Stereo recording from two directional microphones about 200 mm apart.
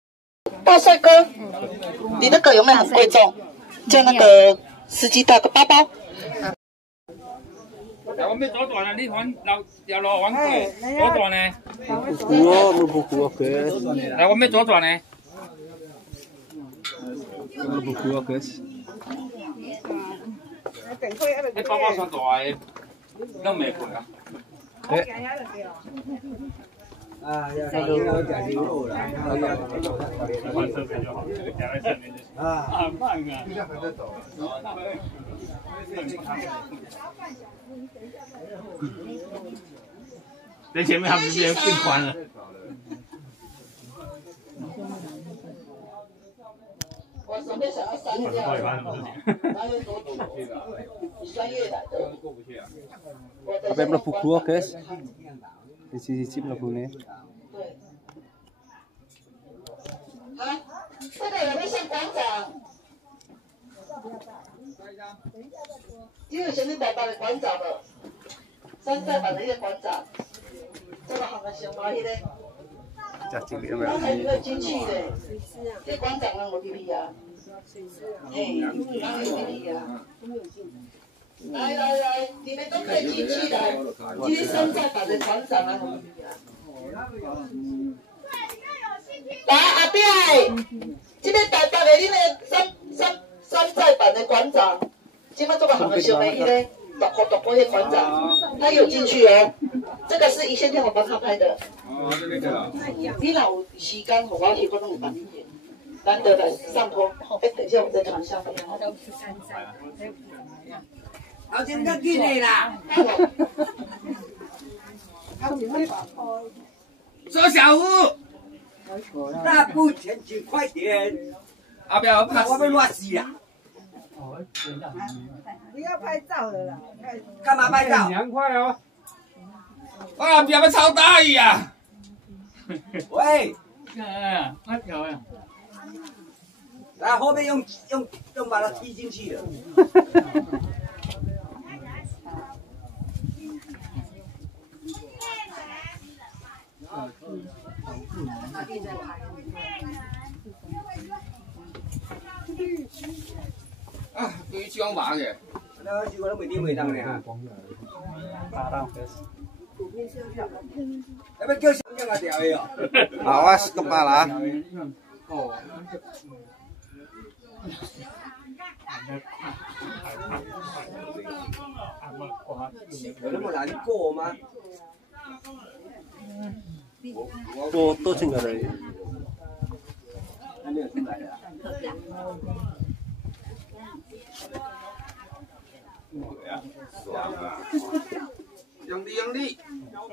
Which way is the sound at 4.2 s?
35° right (ahead or behind).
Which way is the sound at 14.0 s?
45° left (ahead or behind).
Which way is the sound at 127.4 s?
Centre (ahead or behind).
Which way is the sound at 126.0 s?
10° left (ahead or behind).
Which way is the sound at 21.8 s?
Centre (ahead or behind).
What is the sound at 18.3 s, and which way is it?
Speech, centre (ahead or behind).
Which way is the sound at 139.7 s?
10° right (ahead or behind).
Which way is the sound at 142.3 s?
40° right (ahead or behind).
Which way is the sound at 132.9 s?
Centre (ahead or behind).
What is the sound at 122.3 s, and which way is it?
Speech, 20° left (ahead or behind).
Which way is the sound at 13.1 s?
15° left (ahead or behind).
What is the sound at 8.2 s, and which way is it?
A man's voice, 35° left (ahead or behind).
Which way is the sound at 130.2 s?
5° right (ahead or behind).